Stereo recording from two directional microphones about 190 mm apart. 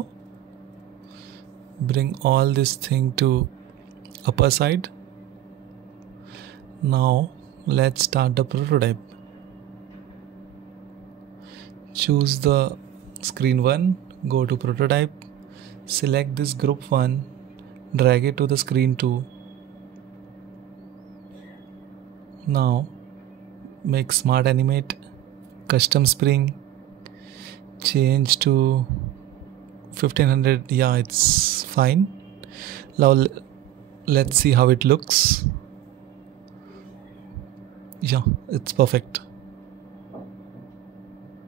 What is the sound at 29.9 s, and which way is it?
Speech, 50° right (ahead or behind).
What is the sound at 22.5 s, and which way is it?
Speech, 55° right (ahead or behind).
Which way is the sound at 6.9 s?
60° right (ahead or behind).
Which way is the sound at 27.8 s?
55° right (ahead or behind).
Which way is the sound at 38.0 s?
55° right (ahead or behind).